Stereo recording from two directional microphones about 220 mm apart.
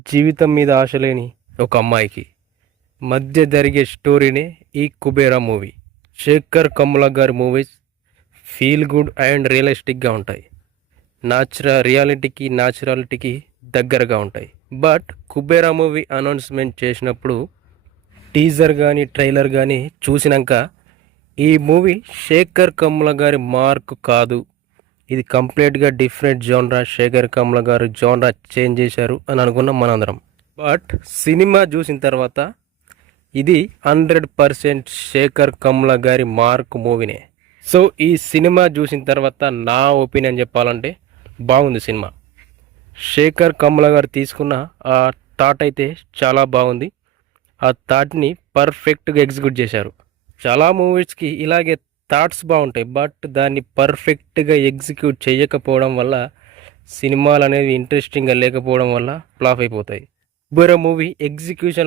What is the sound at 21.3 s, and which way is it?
Speech, 30° right (ahead or behind).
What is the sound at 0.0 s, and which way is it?
Speech, 15° right (ahead or behind).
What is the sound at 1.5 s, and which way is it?
Speech, 35° right (ahead or behind).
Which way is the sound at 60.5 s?
35° right (ahead or behind).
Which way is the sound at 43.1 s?
25° right (ahead or behind).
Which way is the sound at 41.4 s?
25° right (ahead or behind).